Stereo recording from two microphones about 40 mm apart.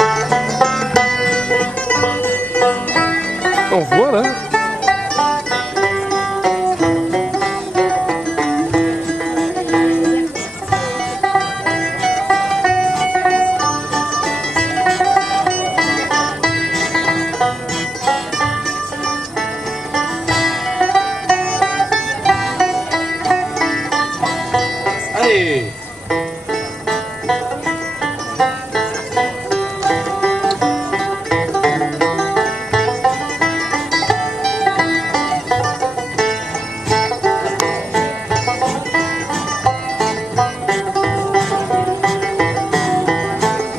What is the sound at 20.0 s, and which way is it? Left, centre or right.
Music, centre.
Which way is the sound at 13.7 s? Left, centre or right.
Centre.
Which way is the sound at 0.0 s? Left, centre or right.
Centre.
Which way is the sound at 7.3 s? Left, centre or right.
Centre.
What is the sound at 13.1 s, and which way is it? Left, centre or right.
Music, centre.